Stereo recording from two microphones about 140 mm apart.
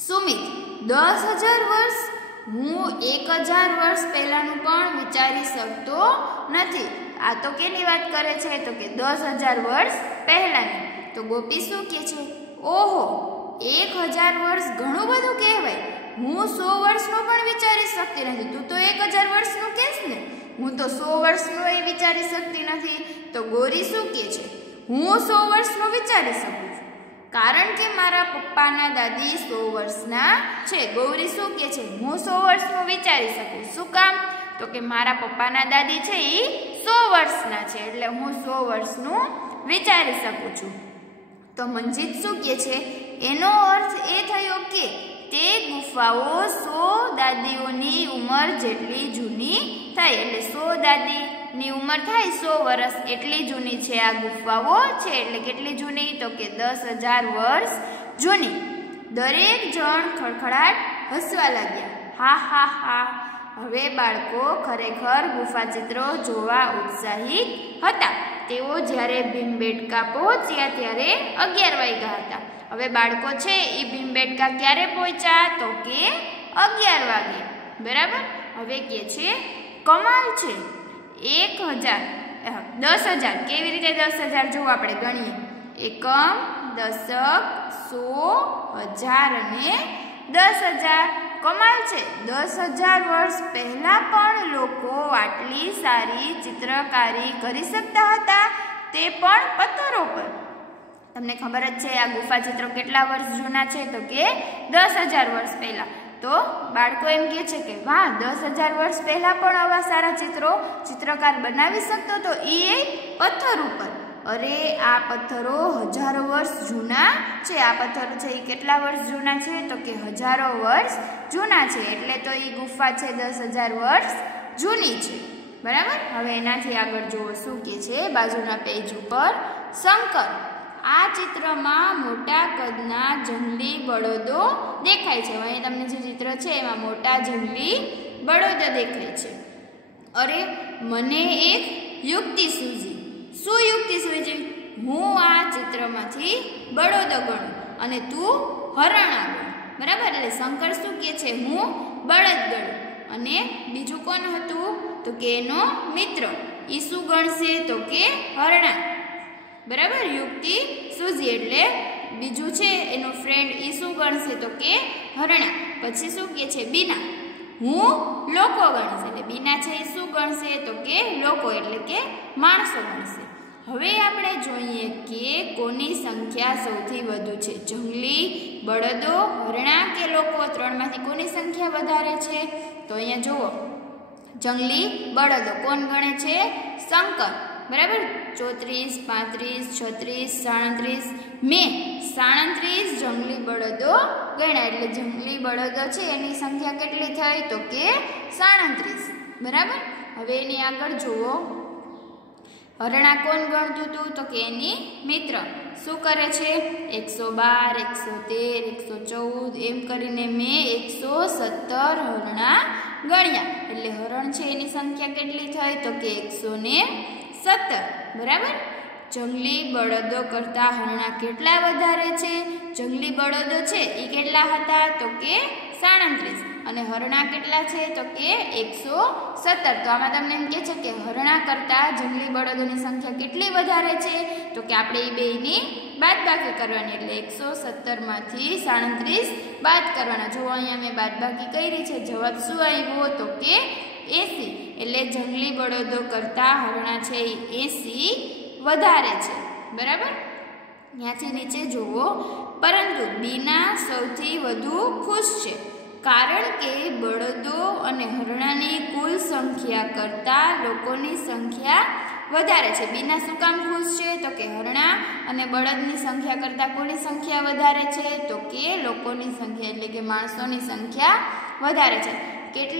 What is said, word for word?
સુમિત, દસ હજાર વર્ષ? હું એક હજાર વર્ષ પહેલાનું પણ વિચારી શકતો નથી. આ તો કેની વાત કરે છે? તો કે દસ હજાર વર્ષ પહેલાની. તો ગોપી શું કહે છે? ઓહો, એક હજાર વર્ષ ઘણું બધું કહેવાય. હું સો વર્ષનું પણ વિચારી શકતી નથી. તું તો એક હજાર વર્ષનું કહેશ ને? હું તો સો વર્ષનું એ વિચારી શકતી નથી. તો ગોરી શું કહે છે? હું સો વર્ષનું વિચારી શકું છું, કારણ કે મારા પપ્પાના દાદી સો વર્ષના છે. ગૌરી શું કહે છે? હું સો વર્ષનું વિચારી શકું. શું કામ? તો કે મારા પપ્પાના દાદી છે એ સો વર્ષના છે, એટલે હું સો વર્ષનું વિચારી શકું છું. તો મંજીત શું કહે છે? એનો અર્થ એ થયો કે તે ગુફાઓ સો દાદીઓની ઉંમર જેટલી જૂની થઈ. એટલે સો દાદીની ઉંમર થાય સો વર્ષ એટલી જૂની છે આ ગુફાઓ છે. એટલે કેટલી જૂની? તો કે દસ હજાર વર્ષ જૂની. દરેક જણ ખડખડાટ હસવા લાગ્યા. હા હા હા. હવે બાળકો ખરેખર ગુફા ચિત્રો જોવા ઉત્સાહિત હતા. તેઓ જ્યારે ભીમબેટકા પહોંચ્યા ત્યારે અગિયાર વાગ્યા હતા. હવે બાળકો છે એ ભીમબેટકા ક્યારે પહોંચ્યા? તો કે અગિયાર વાગે. બરાબર. હવે કે છે કમાલ છે, એક હજાર દસ હજાર કેવી રીતે? દસ હજાર જો આપણે ગણીએ. એકમ, દશક, સો, હજાર અને દસ હજાર. કમાલ છે, દસ હજાર વર્ષ પહેલા પણ લોકો આટલી સારી ચિત્રકારી કરી શકતા હતા, તે પણ પથ્થરો પર. તમને ખબર જ છે આ ગુફા ચિત્રો કેટલા વર્ષ જૂના છે? તો કે દસ હજાર વર્ષ પહેલા. તો બાળકો એમ કહે છે કે વાહ, દસ હજાર વર્ષ પહેલા પણ આવા સારા ચિત્રો ચિત્રકાર બનાવી શકતો તો એ પથ્થર ઉપર. અરે આ પથ્થરો હજારો વર્ષ જૂના છે. આ પથ્થરો છે એ કેટલા વર્ષ જૂના છે? તો કે હજારો વર્ષ જૂના છે. એટલે તો એ ગુફા છે દસ હજાર વર્ષ જૂની છે. બરાબર. હવે એનાથી આગળ જુઓ શું કે છે બાજુના પેજ ઉપર. શંકર, આ ચિત્રમાં મોટા કદના જંગલી બળદો દેખાય છે. અહીં તમને જે ચિત્ર છે એમાં મોટા જંગલી બળદો દેખાય છે. અરે મને એક યુક્તિ સૂઝી. શું યુક્તિ સૂઝી? હું આ ચિત્રમાંથી બળદો ગણું અને તું હરણા ગણ. બરાબર. એટલે શંકર શું કહે છે? હું બળદ ગણું. અને બીજું કોણ હતું? તો કે એનો મિત્ર. એ શું ગણશે? તો કે હરણા. બરાબર. યુક્તિ સૂઝી એટલે બીજું છે એનો ફ્રેન્ડ એ શું ગણશે? તો કે હરણા. પછી શું કહે છે? બીના, હું લોકો ગણીશ. એટલે બીના છે એ શું ગણશે? તો કે લોકો એટલે કે માણસો ગણશે. હવે આપણે જોઈએ કે કોની સંખ્યા સૌથી વધુ છે? જંગલી બળદો, હરણા કે લોકો? ત્રણમાંથી કોની સંખ્યા વધારે છે? તો અહીંયા જુઓ, જંગલી બળદો કોણ ગણે છે? શંકર. બરાબર. ચોત્રીસ, પાંત્રીસ, છત્રીસ, સાડત્રીસ. મેં સાડત્રીસ જંગલી બળદો ગણ્યા. એટલે જંગલી બળદો છે એની સંખ્યા કેટલી થઈ? તો કે સાડત્રીસ. બરાબર. હવે એની આગળ જુઓ, હરણા કોણ ગણતું હતું? તો કે એની મિત્ર. શું કરે છે? એકસો બાર, એકસો તેર, એકસો ચૌદ એમ કરીને મેં એકસો સત્તર હરણા ગણ્યા. એટલે હરણ છે એની સંખ્યા કેટલી થઈ? તો કે એકસો ને સત્તર. બરાબર. જંગલી બળદો કરતાં હરણા કેટલા વધારે છે? જંગલી બળદો છે એ કેટલા હતા? તો કે સાડત્રીસ. અને હરણા કેટલા છે? તો કે એકસો સત્તર. તો આમાં તમને એમ કહે છે કે હરણા કરતાં જંગલી બળદોની સંખ્યા કેટલી વધારે છે? તો કે આપણે એ બેની બાદબાકી કરવાની. એટલે એકસો સત્તરમાંથી સાડત્રીસ બાદ કરવાના. જો અહીંયા મેં બાદબાકી કરી છે. જવાબ શું આવ્યો? તો કે એસી. એટલે જંગલી બળદો કરતાં હરણા છે એ એસી વધારે છે. બરાબર. ત્યાંથી નીચે જુઓ, પરંતુ બીના સૌથી વધુ ખુશ છે, કારણ કે બળદો અને હરણાની કુલ સંખ્યા કરતાં લોકોની સંખ્યા વધારે છે. બીના શું કામ ખુશ છે? તો કે હરણા અને બળદની સંખ્યા કરતાં કોની સંખ્યા વધારે છે? તો કે લોકોની સંખ્યા એટલે કે માણસોની સંખ્યા વધારે છે. કેટલી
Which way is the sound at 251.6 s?
40° left (ahead or behind).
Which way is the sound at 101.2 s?
15° left (ahead or behind).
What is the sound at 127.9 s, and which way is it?
A woman's voice, 25° left (ahead or behind).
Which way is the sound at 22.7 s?
20° left (ahead or behind).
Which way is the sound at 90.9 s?
15° left (ahead or behind).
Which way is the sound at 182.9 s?
40° left (ahead or behind).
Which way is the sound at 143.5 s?
40° left (ahead or behind).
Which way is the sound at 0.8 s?
25° left (ahead or behind).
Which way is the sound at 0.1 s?
30° left (ahead or behind).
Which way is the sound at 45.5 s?
15° left (ahead or behind).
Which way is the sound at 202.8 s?
30° left (ahead or behind).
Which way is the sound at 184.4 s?
35° left (ahead or behind).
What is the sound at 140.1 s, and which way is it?
A woman's voice, 35° left (ahead or behind).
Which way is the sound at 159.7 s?
40° left (ahead or behind).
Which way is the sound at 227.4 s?
35° left (ahead or behind).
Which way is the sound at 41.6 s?
20° left (ahead or behind).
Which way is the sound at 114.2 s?
20° left (ahead or behind).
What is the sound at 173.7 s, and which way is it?
A woman's voice, 40° left (ahead or behind).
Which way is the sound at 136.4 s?
30° left (ahead or behind).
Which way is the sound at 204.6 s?
35° left (ahead or behind).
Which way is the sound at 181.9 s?
35° left (ahead or behind).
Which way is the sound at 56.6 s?
10° left (ahead or behind).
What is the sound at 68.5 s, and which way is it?
A woman's voice, 5° left (ahead or behind).